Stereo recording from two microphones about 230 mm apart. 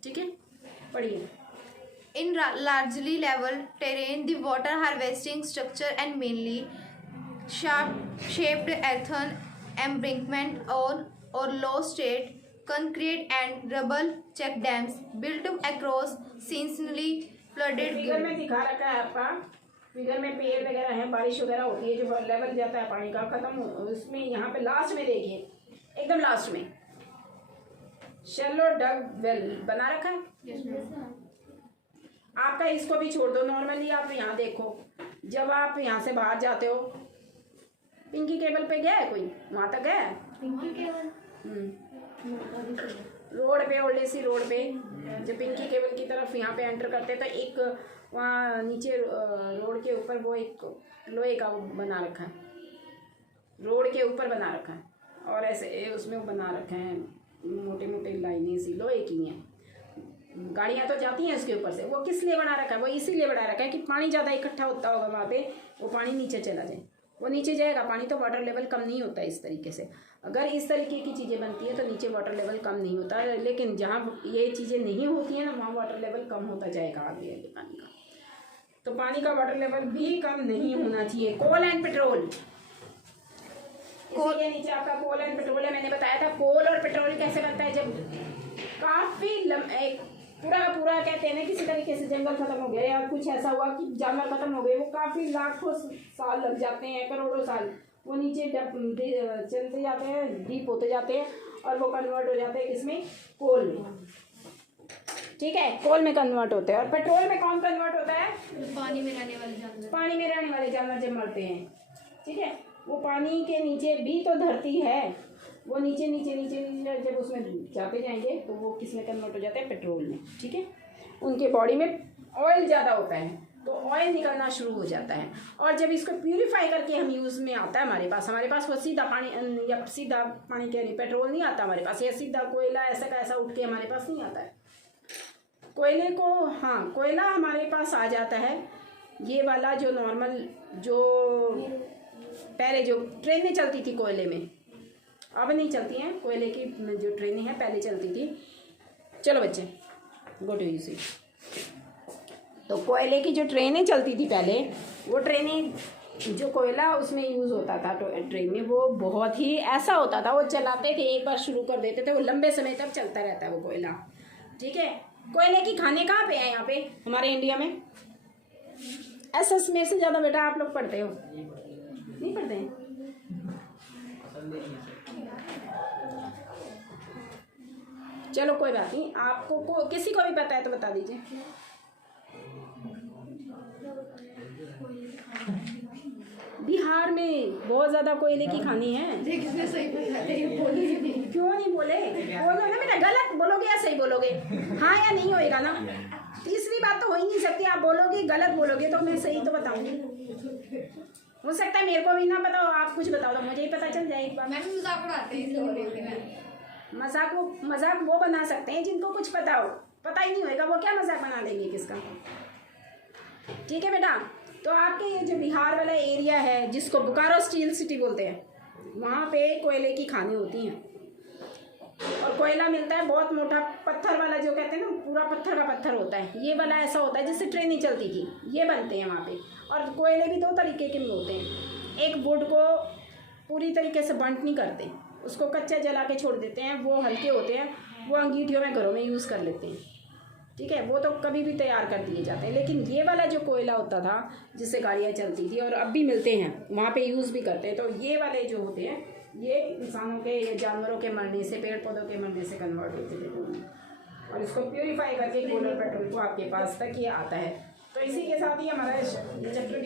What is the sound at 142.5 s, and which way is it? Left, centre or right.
A woman's voice, right.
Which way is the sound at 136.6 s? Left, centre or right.
Right.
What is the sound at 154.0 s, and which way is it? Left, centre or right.
A woman's voice, centre.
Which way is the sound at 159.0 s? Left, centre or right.
Centre.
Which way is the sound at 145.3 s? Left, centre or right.
Right.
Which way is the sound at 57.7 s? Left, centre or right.
Right.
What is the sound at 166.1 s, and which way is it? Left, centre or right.
A woman's voice, right.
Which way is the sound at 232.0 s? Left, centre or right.
Right.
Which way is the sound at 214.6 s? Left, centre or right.
Right.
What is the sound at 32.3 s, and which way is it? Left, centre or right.
A woman's voice, right.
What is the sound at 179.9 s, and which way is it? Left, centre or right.
A woman's voice, right.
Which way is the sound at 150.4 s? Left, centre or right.
Right.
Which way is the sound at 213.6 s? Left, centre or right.
Right.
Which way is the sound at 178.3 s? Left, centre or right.
Right.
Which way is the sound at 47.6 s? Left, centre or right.
Right.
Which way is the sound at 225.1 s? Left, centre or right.
Right.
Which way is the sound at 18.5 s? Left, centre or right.
Right.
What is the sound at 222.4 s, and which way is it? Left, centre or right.
A woman's voice, right.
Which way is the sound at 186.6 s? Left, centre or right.
Right.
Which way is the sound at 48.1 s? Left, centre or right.
Right.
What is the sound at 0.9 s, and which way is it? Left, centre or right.
Speech, right.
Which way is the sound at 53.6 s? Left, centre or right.
Right.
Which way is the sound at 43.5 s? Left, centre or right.
Right.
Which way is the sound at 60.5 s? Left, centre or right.
Right.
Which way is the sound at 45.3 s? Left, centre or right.
Right.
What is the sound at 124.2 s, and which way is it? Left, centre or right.
A woman's voice, right.